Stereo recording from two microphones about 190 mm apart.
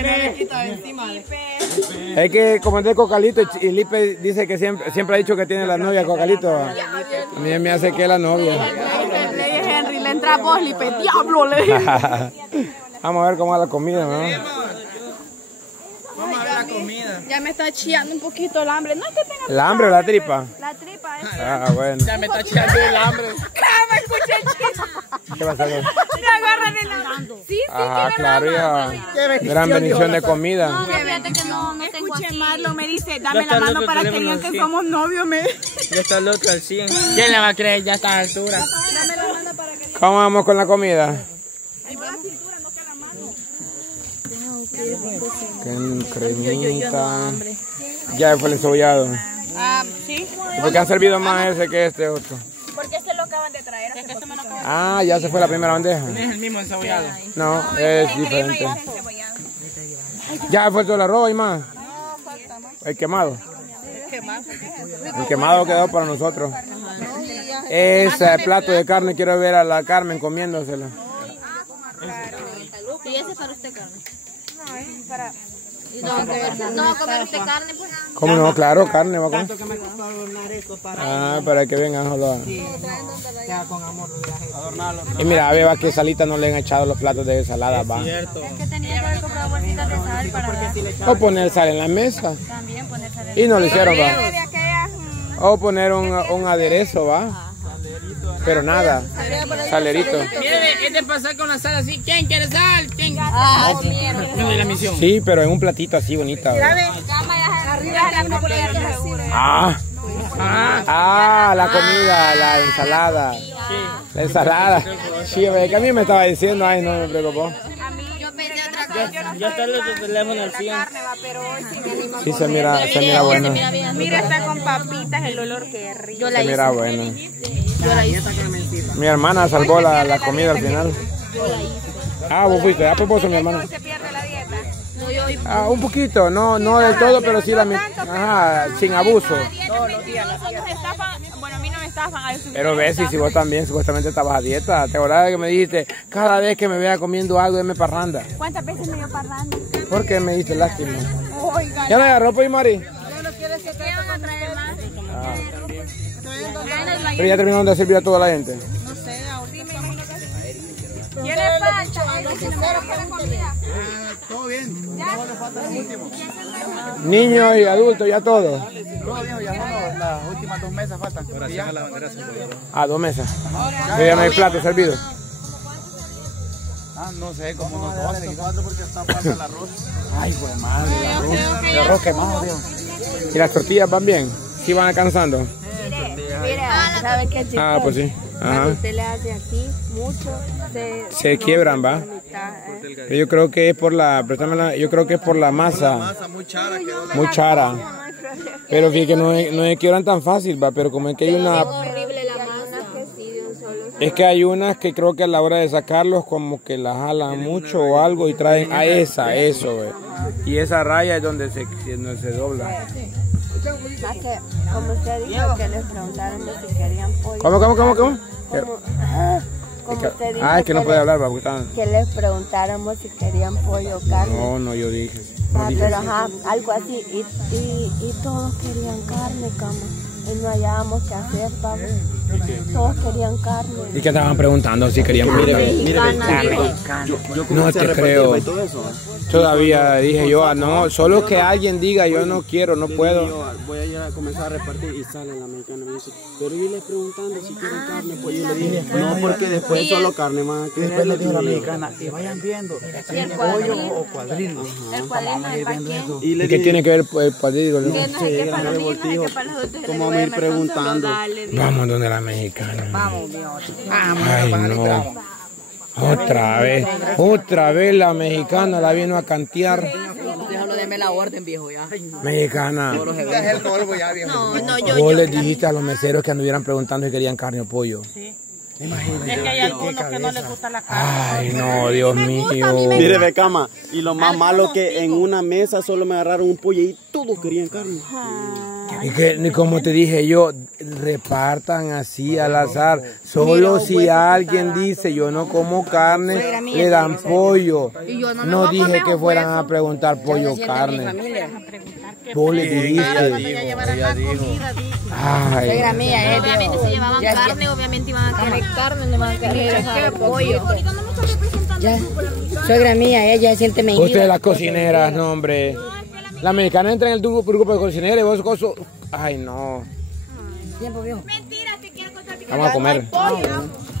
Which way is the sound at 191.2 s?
40° left (ahead or behind).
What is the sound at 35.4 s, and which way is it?
Speech, 85° left.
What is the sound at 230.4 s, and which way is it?
Speech, 15° left (ahead or behind).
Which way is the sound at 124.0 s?
Centre (ahead or behind).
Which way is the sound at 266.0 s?
45° left (ahead or behind).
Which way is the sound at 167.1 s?
20° left (ahead or behind).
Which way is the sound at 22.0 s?
60° left (ahead or behind).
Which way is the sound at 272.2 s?
15° left (ahead or behind).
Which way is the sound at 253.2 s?
15° left (ahead or behind).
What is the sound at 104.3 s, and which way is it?
Speech, 35° left (ahead or behind).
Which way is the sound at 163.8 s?
55° left (ahead or behind).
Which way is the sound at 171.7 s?
60° right (ahead or behind).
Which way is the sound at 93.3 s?
25° left (ahead or behind).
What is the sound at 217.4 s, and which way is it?
Speech, 20° left (ahead or behind).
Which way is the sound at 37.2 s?
Centre (ahead or behind).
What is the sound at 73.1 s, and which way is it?
Cricket, 65° left (ahead or behind).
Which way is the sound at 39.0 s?
50° left (ahead or behind).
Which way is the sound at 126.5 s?
15° left (ahead or behind).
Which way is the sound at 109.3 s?
10° left (ahead or behind).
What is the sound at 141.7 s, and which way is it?
Speech, 5° right (ahead or behind).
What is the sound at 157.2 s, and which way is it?
Speech, 25° left (ahead or behind).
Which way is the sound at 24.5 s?
15° left (ahead or behind).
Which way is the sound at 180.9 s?
30° right (ahead or behind).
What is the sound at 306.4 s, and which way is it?
Speech, 65° left (ahead or behind).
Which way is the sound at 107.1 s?
25° right (ahead or behind).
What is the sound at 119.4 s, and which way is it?
Speech, 45° left (ahead or behind).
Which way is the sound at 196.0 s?
60° right (ahead or behind).